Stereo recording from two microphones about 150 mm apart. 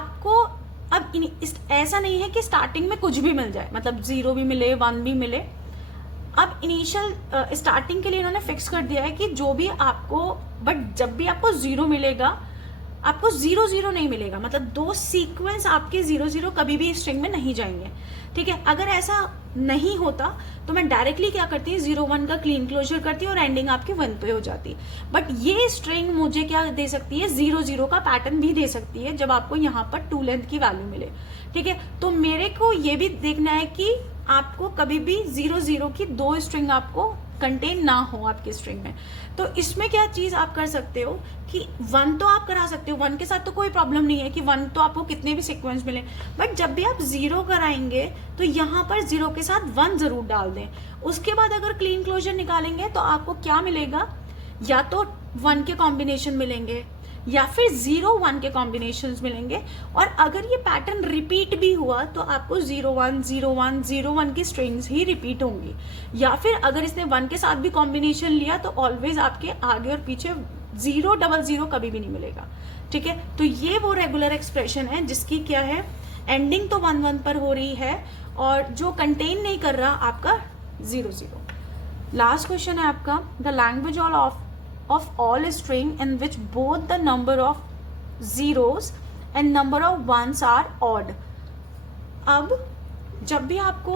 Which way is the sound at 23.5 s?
45° right (ahead or behind).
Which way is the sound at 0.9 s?
40° right (ahead or behind).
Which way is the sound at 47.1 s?
50° right (ahead or behind).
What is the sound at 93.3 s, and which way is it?
A woman's voice, 40° right (ahead or behind).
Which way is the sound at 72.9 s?
40° right (ahead or behind).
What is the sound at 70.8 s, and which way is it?
A woman's voice, 40° right (ahead or behind).